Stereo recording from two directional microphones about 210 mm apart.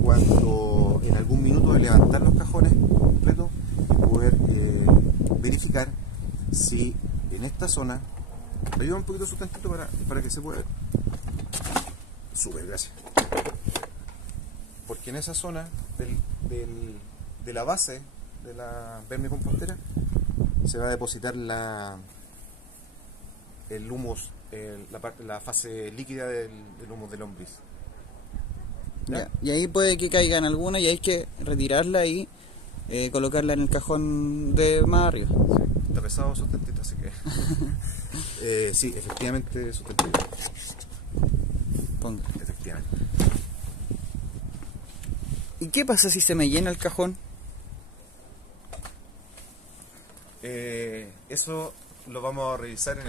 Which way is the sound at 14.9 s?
5° left (ahead or behind).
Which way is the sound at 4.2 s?
20° left (ahead or behind).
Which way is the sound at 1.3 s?
20° left (ahead or behind).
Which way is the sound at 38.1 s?
25° left (ahead or behind).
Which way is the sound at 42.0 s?
25° left (ahead or behind).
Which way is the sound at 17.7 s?
10° left (ahead or behind).